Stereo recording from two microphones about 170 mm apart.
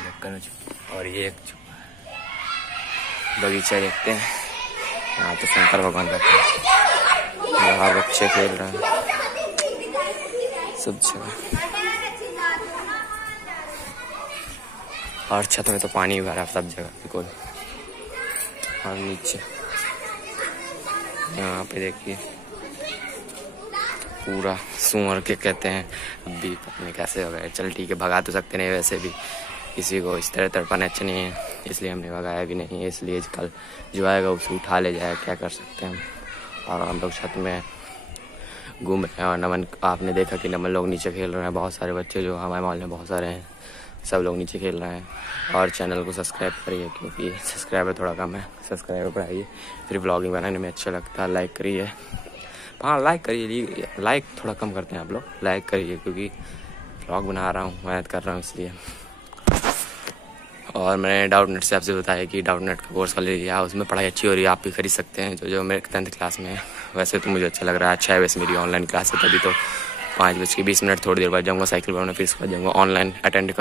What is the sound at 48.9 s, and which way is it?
Speech, 20° right (ahead or behind).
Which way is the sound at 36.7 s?
Centre (ahead or behind).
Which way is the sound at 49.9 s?
Centre (ahead or behind).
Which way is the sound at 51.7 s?
10° left (ahead or behind).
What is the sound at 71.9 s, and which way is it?
Speech, 5° right (ahead or behind).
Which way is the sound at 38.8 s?
Centre (ahead or behind).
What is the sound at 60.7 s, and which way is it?
Speech, centre (ahead or behind).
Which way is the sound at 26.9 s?
Centre (ahead or behind).